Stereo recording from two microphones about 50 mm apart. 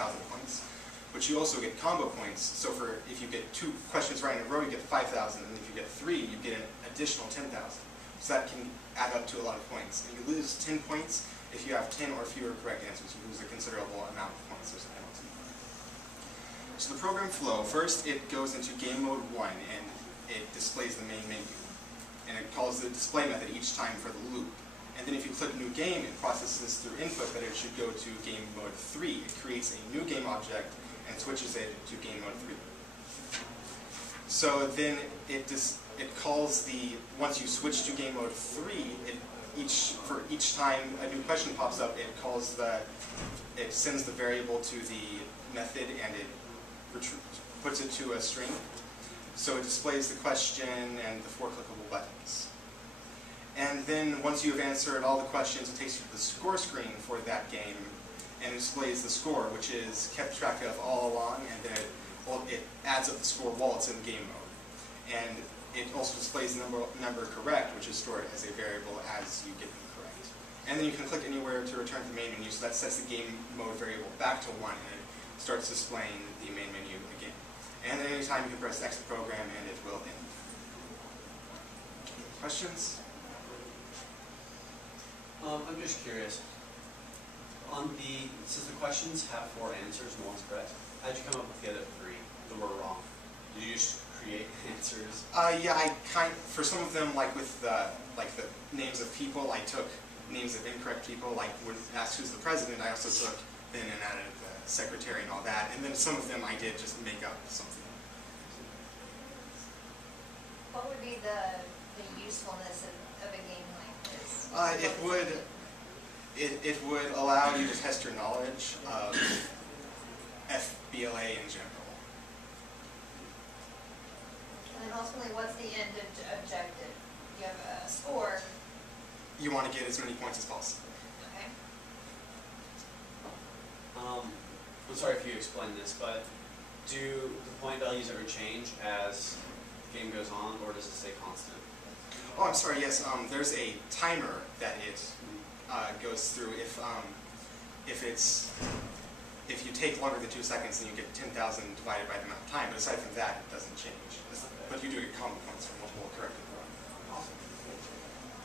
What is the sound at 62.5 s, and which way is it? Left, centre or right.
Speech, centre.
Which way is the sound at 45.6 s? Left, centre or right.
Centre.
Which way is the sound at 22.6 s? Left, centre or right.
Centre.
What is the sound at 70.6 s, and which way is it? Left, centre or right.
Speech, centre.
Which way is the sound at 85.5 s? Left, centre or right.
Centre.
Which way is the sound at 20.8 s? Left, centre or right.
Centre.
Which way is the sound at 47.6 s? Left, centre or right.
Centre.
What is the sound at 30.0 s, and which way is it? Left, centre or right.
A man's voice, centre.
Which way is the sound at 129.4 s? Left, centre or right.
Centre.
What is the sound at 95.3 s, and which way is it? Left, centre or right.
Speech, centre.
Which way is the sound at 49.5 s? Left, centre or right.
Centre.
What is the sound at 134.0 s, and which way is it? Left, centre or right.
Speech, centre.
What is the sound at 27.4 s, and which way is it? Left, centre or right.
A man's voice, centre.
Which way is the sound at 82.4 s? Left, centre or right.
Centre.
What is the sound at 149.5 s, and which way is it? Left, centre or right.
Speech, centre.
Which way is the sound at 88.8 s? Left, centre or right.
Centre.